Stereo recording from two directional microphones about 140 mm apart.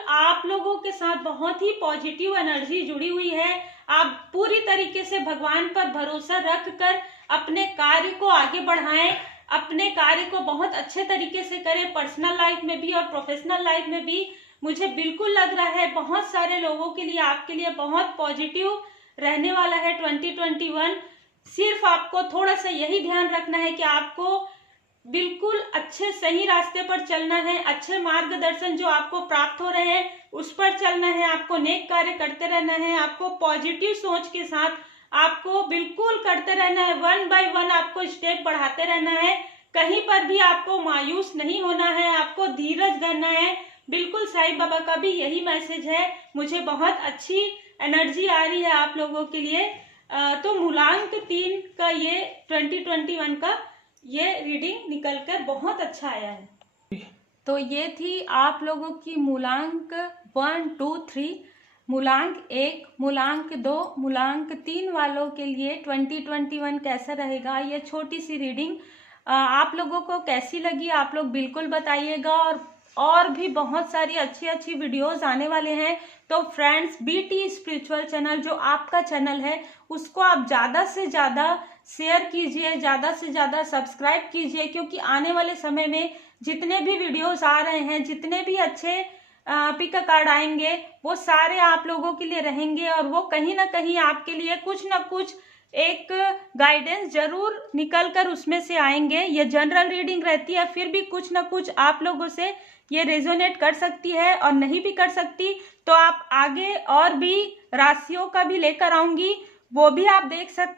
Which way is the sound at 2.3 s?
35° right (ahead or behind).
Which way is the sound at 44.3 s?
35° right (ahead or behind).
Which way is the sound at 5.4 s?
35° right (ahead or behind).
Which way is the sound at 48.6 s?
35° right (ahead or behind).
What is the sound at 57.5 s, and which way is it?
Speech, 20° left (ahead or behind).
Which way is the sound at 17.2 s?
35° right (ahead or behind).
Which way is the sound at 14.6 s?
35° right (ahead or behind).